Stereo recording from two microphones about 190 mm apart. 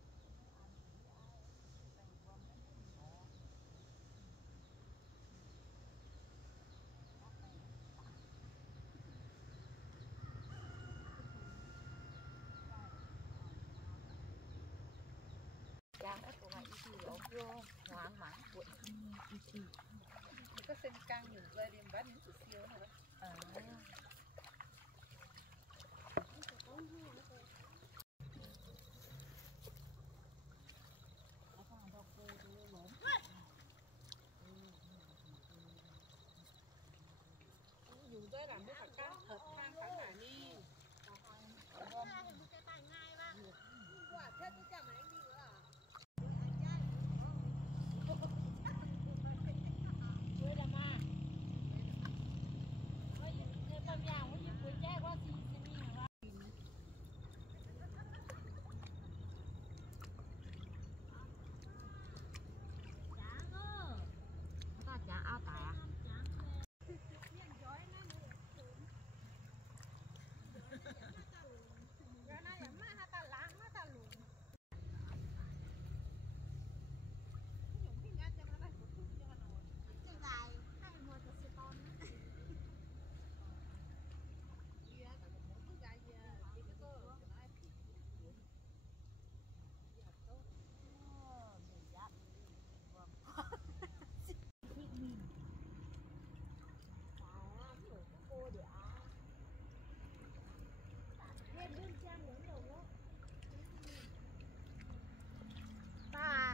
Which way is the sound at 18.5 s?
Centre (ahead or behind).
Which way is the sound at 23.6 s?
10° left (ahead or behind).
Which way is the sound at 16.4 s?
Centre (ahead or behind).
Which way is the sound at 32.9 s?
70° left (ahead or behind).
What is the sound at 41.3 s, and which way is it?
Rowboat, 15° right (ahead or behind).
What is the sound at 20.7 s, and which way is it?
Speech, 55° right (ahead or behind).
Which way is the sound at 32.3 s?
65° left (ahead or behind).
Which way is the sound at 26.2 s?
55° right (ahead or behind).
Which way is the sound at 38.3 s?
30° right (ahead or behind).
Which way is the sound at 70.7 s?
70° left (ahead or behind).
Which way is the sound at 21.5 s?
55° right (ahead or behind).